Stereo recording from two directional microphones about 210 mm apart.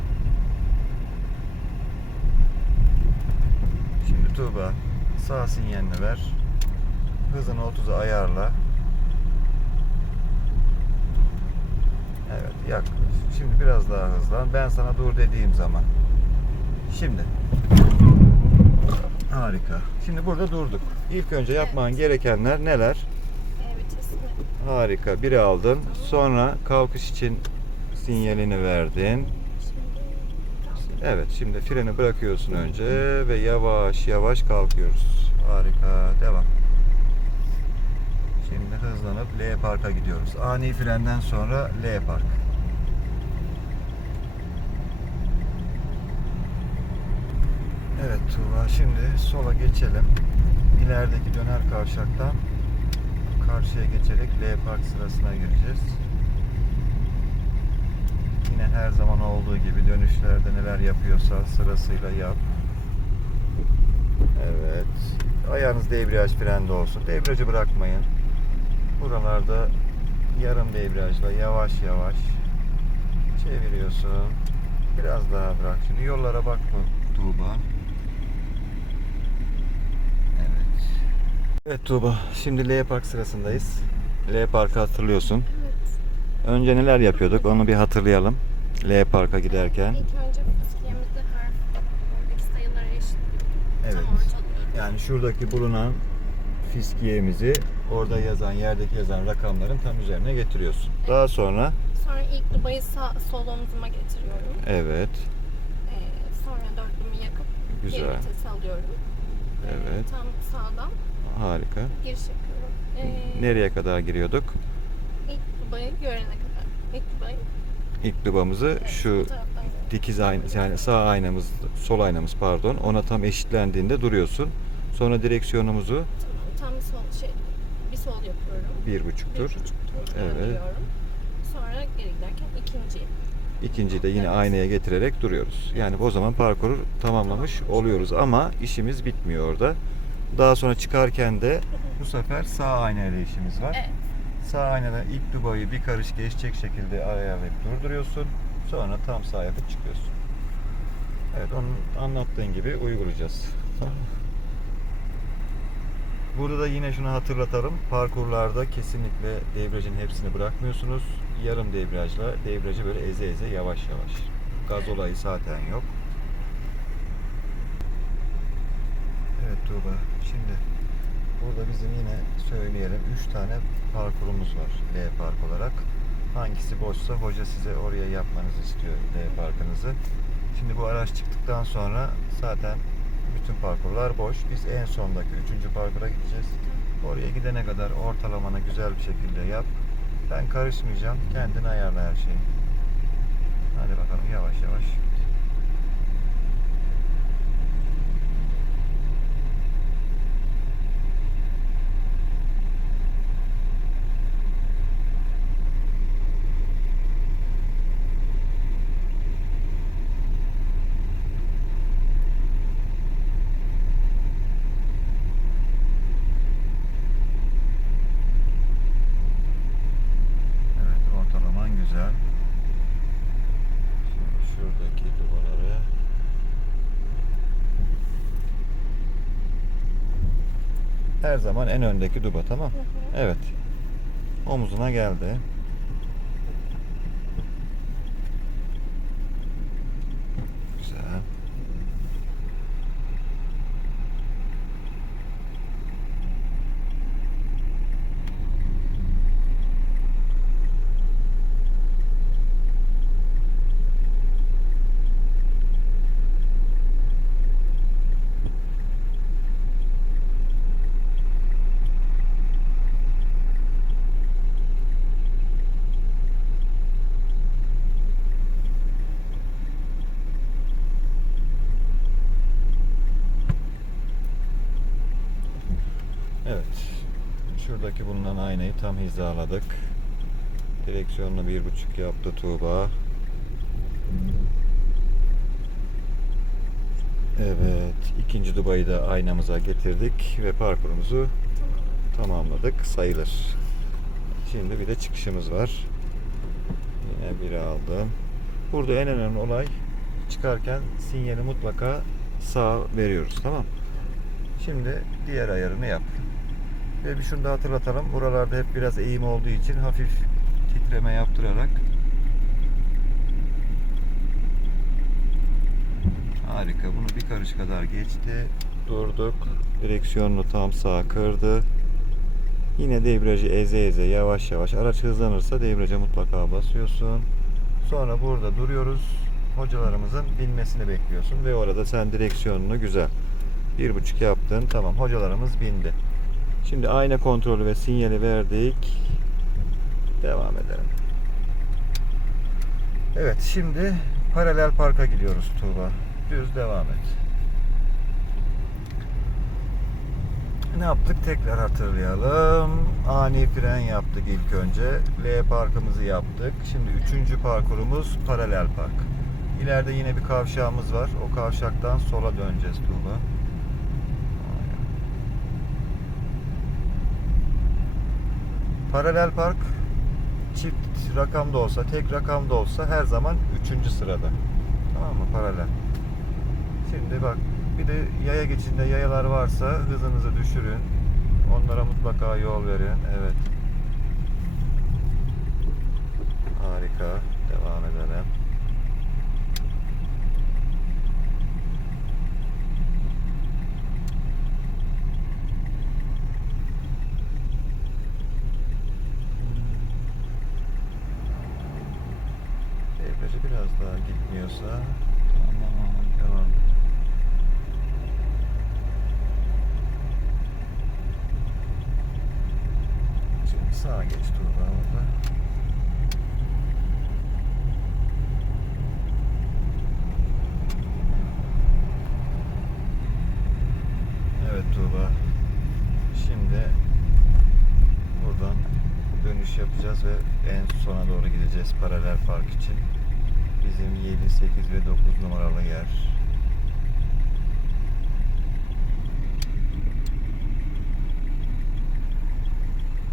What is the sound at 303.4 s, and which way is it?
Speech, 45° right (ahead or behind).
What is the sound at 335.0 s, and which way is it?
Speech, 15° right (ahead or behind).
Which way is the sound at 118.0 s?
50° right (ahead or behind).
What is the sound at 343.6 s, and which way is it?
Speech, 5° right (ahead or behind).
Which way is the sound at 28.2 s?
40° right (ahead or behind).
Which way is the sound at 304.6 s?
15° right (ahead or behind).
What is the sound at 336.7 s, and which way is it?
Speech, 30° right (ahead or behind).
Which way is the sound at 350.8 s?
15° right (ahead or behind).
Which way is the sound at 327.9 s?
15° right (ahead or behind).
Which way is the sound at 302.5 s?
40° right (ahead or behind).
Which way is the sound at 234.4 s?
35° right (ahead or behind).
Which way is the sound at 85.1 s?
45° right (ahead or behind).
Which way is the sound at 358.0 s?
10° right (ahead or behind).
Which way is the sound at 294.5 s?
30° right (ahead or behind).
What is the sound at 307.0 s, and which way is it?
Speech, 15° right (ahead or behind).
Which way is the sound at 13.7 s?
10° left (ahead or behind).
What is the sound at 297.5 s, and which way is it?
Speech, 35° right (ahead or behind).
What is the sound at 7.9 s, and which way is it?
Speech, 15° left (ahead or behind).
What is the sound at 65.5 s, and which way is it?
Speech, 20° right (ahead or behind).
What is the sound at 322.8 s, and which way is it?
Speech, 35° right (ahead or behind).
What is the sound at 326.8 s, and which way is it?
Speech, 25° right (ahead or behind).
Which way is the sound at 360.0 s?
10° right (ahead or behind).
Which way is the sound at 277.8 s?
25° right (ahead or behind).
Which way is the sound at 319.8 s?
40° right (ahead or behind).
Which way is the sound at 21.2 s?
30° right (ahead or behind).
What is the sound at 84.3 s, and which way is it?
Speech, 25° right (ahead or behind).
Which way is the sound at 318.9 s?
25° right (ahead or behind).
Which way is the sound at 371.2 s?
20° right (ahead or behind).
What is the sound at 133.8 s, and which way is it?
A man's voice, 50° right (ahead or behind).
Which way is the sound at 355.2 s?
15° right (ahead or behind).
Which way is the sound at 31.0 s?
55° right (ahead or behind).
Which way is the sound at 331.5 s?
35° right (ahead or behind).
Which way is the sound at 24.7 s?
45° right (ahead or behind).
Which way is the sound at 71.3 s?
15° right (ahead or behind).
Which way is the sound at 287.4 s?
40° right (ahead or behind).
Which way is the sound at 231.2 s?
20° right (ahead or behind).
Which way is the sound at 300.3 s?
25° right (ahead or behind).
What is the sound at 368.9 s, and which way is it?
Speech, 15° right (ahead or behind).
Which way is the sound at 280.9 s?
35° right (ahead or behind).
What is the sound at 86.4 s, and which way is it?
Speech, 30° right (ahead or behind).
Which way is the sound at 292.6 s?
40° right (ahead or behind).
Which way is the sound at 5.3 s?
Centre (ahead or behind).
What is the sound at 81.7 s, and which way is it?
Speech, 25° right (ahead or behind).